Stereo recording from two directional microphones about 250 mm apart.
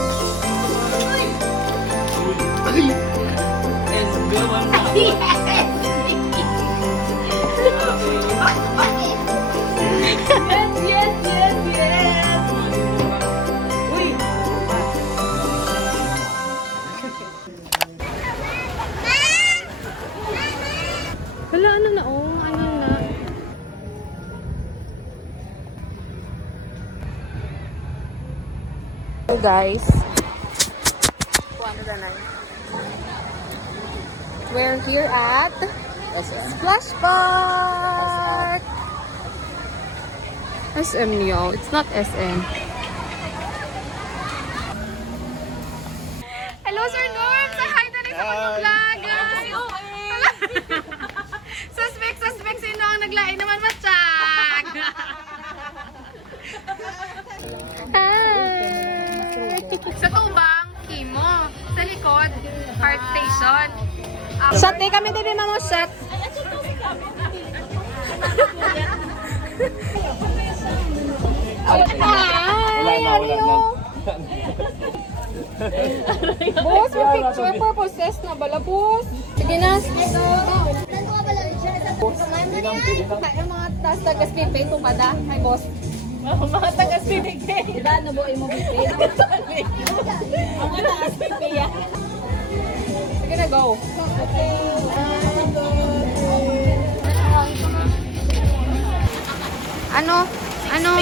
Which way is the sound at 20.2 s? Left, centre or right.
Centre.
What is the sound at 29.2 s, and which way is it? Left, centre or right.
A woman's voice, centre.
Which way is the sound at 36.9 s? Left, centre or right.
Centre.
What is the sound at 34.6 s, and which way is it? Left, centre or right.
Speech, centre.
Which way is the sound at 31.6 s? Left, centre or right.
Centre.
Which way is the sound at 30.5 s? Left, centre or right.
Centre.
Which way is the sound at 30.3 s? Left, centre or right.
Right.